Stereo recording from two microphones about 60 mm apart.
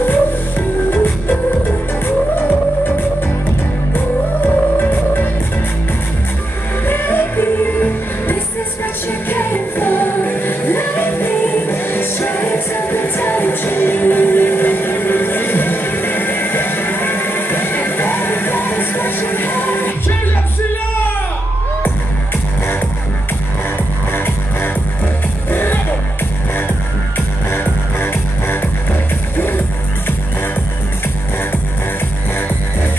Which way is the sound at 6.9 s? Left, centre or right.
Left.